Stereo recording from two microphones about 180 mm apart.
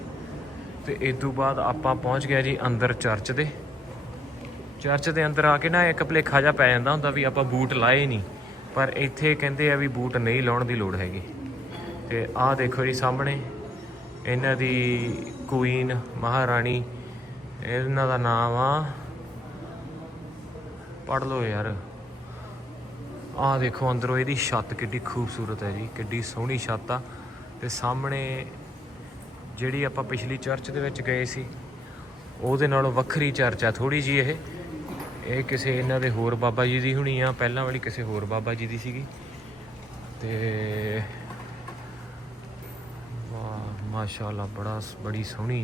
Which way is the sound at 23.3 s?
25° right (ahead or behind).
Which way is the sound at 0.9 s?
5° right (ahead or behind).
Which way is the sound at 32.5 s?
15° right (ahead or behind).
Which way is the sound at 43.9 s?
20° right (ahead or behind).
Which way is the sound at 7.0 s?
25° right (ahead or behind).